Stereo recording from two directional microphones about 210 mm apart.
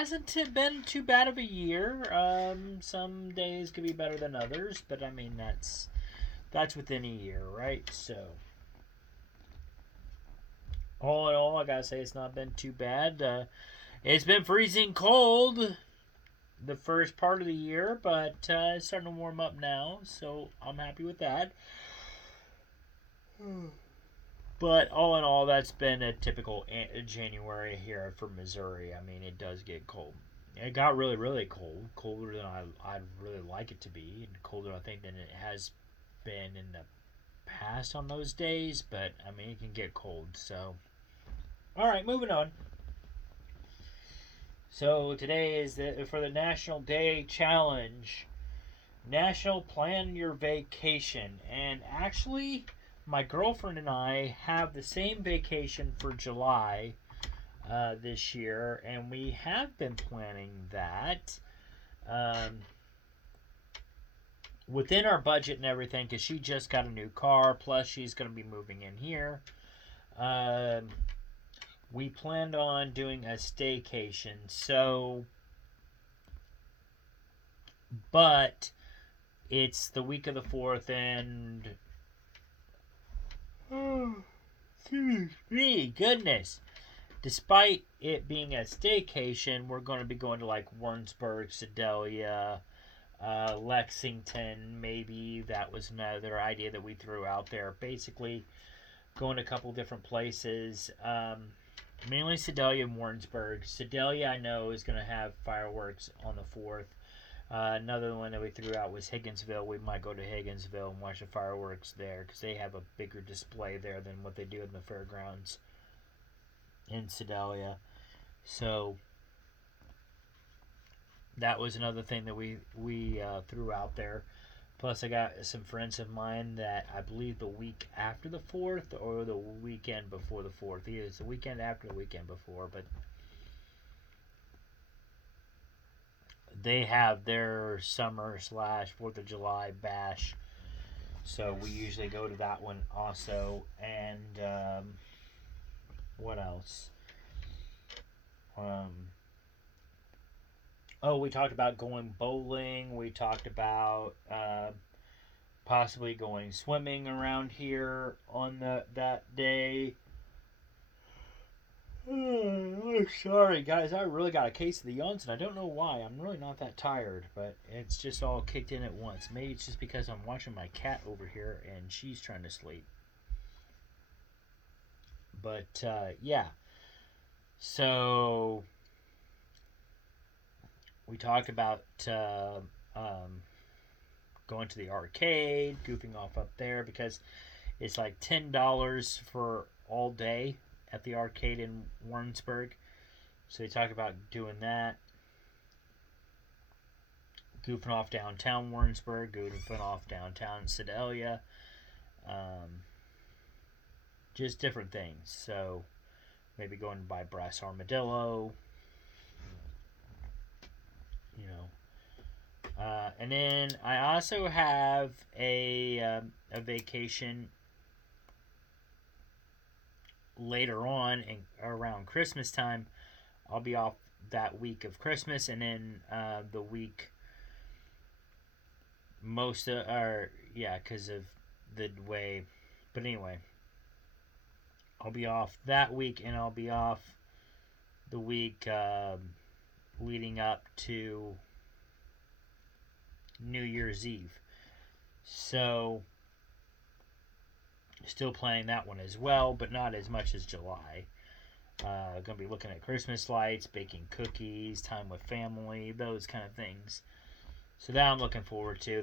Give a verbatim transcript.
Hasn't been too bad of a year. Um, some days could be better than others, but I mean that's that's within a year, right? So all in all, I gotta say it's not been too bad. Uh, it's been freezing cold the first part of the year, but uh, it's starting to warm up now, so I'm happy with that. But all in all, that's been a typical January here for Missouri. I mean, it does get cold. It got really, really cold. Colder than I, I'd really like it to be. And colder, I think, than it has been in the past on those days. But, I mean, it can get cold. So, all right, moving on. So, today is the, for the National Day Challenge. National Plan Your Vacation. And actually, my girlfriend and I have the same vacation for July uh, this year, and we have been planning that um, within our budget and everything, because she just got a new car, plus she's going to be moving in here. Um, we planned on doing a staycation, so, but it's the week of the fourth, and oh, me, goodness. Despite it being a staycation, we're going to be going to like Warrensburg, Sedalia, uh, Lexington, maybe. That was another idea that we threw out there. Basically, going to a couple different places. Um, mainly Sedalia and Warrensburg. Sedalia, I know, is going to have fireworks on the fourth. Uh, another one that we threw out was Higginsville. We might go to Higginsville and watch the fireworks there because they have a bigger display there than what they do in the fairgrounds in Sedalia. So that was another thing that we, we uh, threw out there. Plus I got some friends of mine that I believe the week after the fourth or the weekend before the fourth. Either it's the weekend after the weekend before, but they have their summer slash fourth of July bash. So we usually go to that one also. And um, what else? Um, oh, we talked about going bowling. We talked about uh, possibly going swimming around here on the that day. Oh, sorry, guys. I really got a case of the yawns, and I don't know why. I'm really not that tired, but it's just all kicked in at once. Maybe it's just because I'm watching my cat over here, and she's trying to sleep. But, uh, yeah. So, we talked about uh, um, going to the arcade, goofing off up there, because it's like ten dollars for all day at the arcade in Warrensburg. So they talk about doing that. Goofing off downtown Warrensburg, goofing off downtown Sedalia. Um, just different things. So maybe going to buy Brass Armadillo. You know. Uh, and then I also have a, um, a vacation later on and around Christmas time. I'll be off that week of Christmas, and then uh, the week most of our yeah because of the way but anyway I'll be off that week, and I'll be off the week uh, leading up to New Year's Eve. So still planning that one as well, but not as much as July. Uh, going to be looking at Christmas lights, baking cookies, time with family, those kind of things. So that I'm looking forward to.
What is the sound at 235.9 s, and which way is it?
Speech, 10° left (ahead or behind).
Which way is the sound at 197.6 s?
15° left (ahead or behind).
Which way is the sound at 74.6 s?
10° left (ahead or behind).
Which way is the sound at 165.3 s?
15° left (ahead or behind).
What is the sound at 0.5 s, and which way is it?
Speech, 10° left (ahead or behind).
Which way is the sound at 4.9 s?
10° left (ahead or behind).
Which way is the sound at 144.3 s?
20° left (ahead or behind).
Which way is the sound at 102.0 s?
10° left (ahead or behind).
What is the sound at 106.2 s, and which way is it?
Speech, 30° left (ahead or behind).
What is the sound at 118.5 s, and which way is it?
Speech, 10° left (ahead or behind).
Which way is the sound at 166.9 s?
40° left (ahead or behind).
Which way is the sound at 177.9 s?
15° left (ahead or behind).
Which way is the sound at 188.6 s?
10° left (ahead or behind).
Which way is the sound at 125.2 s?
15° left (ahead or behind).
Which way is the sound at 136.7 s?
10° left (ahead or behind).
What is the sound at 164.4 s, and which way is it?
Speech, 40° left (ahead or behind).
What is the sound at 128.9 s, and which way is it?
Speech, 20° left (ahead or behind).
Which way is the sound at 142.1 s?
20° left (ahead or behind).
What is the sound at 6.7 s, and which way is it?
Speech, 10° left (ahead or behind).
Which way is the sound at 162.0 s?
20° left (ahead or behind).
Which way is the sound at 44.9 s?
20° left (ahead or behind).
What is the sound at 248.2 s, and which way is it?
Speech, 10° left (ahead or behind).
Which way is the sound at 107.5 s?
15° left (ahead or behind).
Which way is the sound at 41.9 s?
15° left (ahead or behind).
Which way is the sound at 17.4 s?
10° left (ahead or behind).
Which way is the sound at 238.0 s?
10° left (ahead or behind).